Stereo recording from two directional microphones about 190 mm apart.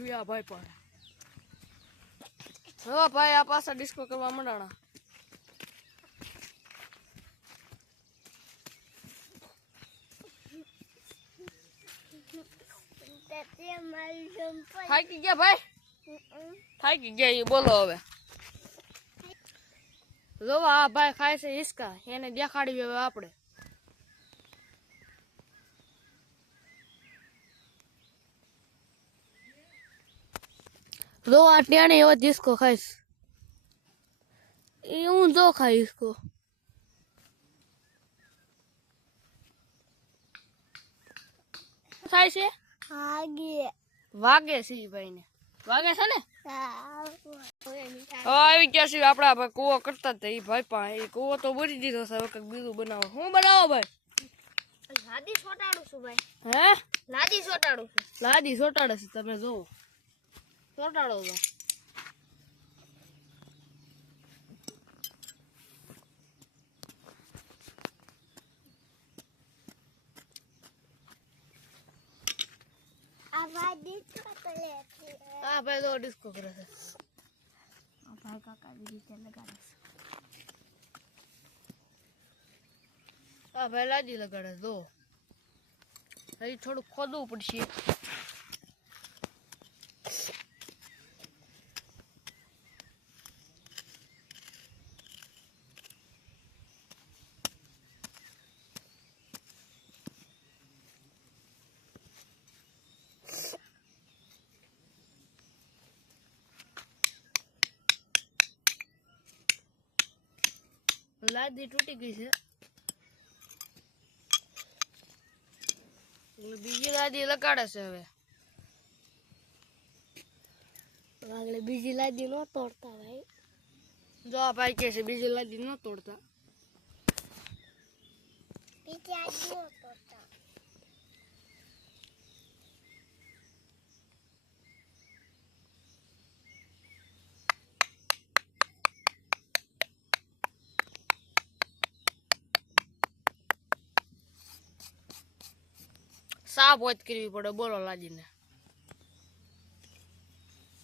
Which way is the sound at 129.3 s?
25° right (ahead or behind).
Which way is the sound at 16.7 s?
20° left (ahead or behind).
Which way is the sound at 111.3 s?
40° left (ahead or behind).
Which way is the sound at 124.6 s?
5° right (ahead or behind).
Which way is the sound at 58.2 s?
40° left (ahead or behind).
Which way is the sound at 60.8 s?
40° left (ahead or behind).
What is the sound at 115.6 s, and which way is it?
Scissors, 25° right (ahead or behind).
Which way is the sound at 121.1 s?
60° right (ahead or behind).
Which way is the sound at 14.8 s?
20° left (ahead or behind).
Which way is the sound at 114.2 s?
15° right (ahead or behind).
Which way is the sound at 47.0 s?
30° left (ahead or behind).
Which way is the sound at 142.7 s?
5° right (ahead or behind).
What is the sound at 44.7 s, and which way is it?
A woman's voice, 20° right (ahead or behind).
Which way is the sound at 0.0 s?
20° left (ahead or behind).